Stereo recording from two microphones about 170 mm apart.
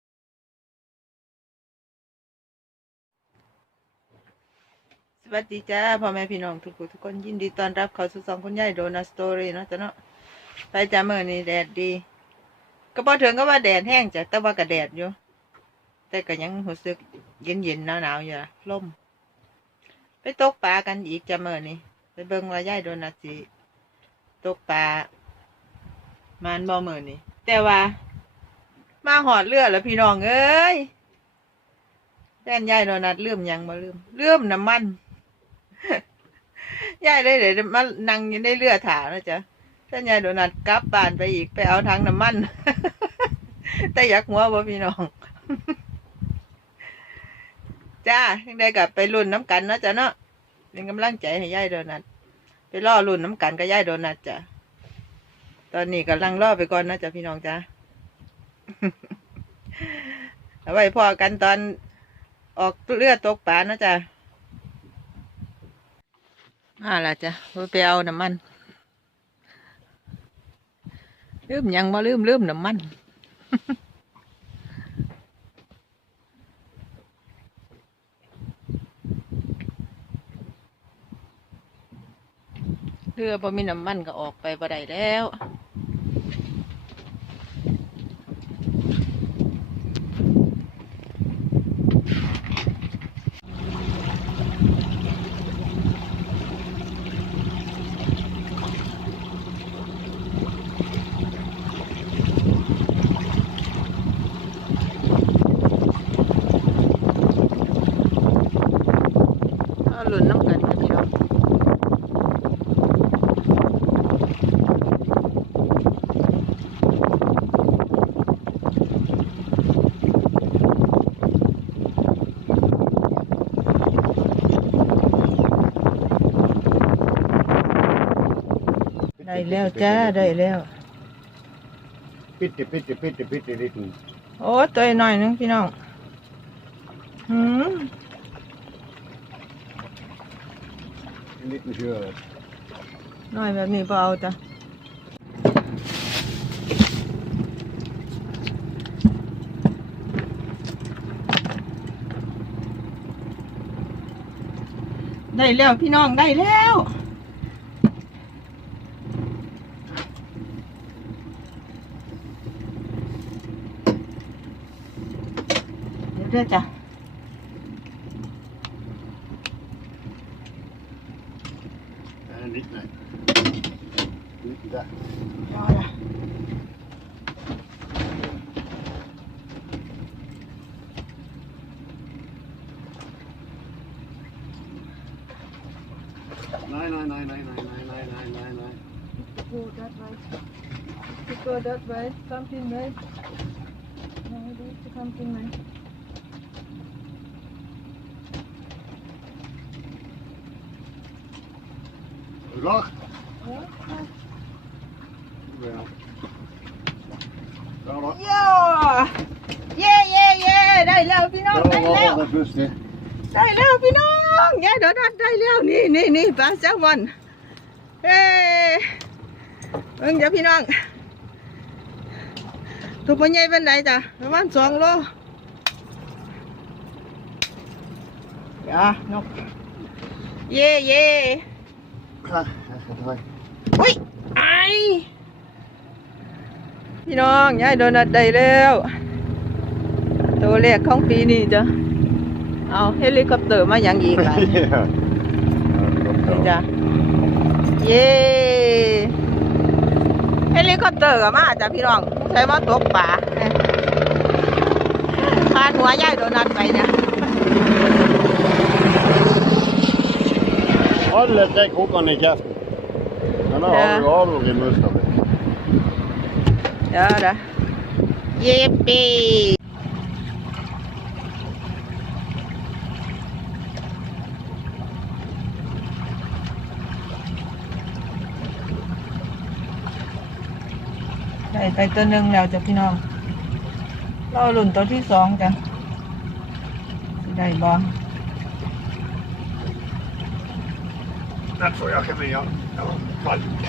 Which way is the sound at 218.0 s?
80° left.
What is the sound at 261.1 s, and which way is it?
Speech, 30° right (ahead or behind).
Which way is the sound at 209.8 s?
10° right (ahead or behind).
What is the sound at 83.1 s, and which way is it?
Speech, centre (ahead or behind).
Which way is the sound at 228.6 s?
55° left (ahead or behind).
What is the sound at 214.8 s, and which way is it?
A woman's voice, 75° left (ahead or behind).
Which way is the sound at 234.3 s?
65° left (ahead or behind).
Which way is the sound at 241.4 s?
10° left (ahead or behind).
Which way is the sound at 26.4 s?
5° right (ahead or behind).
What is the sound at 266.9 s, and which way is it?
Speech, 10° right (ahead or behind).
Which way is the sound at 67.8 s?
10° right (ahead or behind).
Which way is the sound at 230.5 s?
55° left (ahead or behind).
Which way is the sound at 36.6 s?
15° right (ahead or behind).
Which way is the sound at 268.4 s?
5° right (ahead or behind).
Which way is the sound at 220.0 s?
70° left (ahead or behind).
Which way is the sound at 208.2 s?
5° right (ahead or behind).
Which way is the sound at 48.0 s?
15° right (ahead or behind).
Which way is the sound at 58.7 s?
15° right (ahead or behind).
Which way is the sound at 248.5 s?
5° right (ahead or behind).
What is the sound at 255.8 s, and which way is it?
Speech, 5° right (ahead or behind).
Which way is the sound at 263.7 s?
5° right (ahead or behind).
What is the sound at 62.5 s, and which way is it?
Speech, 15° right (ahead or behind).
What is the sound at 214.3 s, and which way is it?
Speech, 50° left (ahead or behind).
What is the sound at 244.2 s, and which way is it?
Speech, 15° right (ahead or behind).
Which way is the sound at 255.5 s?
5° right (ahead or behind).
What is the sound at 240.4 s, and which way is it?
Speech, 5° right (ahead or behind).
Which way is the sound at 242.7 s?
10° left (ahead or behind).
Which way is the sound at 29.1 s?
20° right (ahead or behind).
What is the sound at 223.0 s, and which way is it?
A woman's voice, 75° left (ahead or behind).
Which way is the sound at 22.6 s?
15° right (ahead or behind).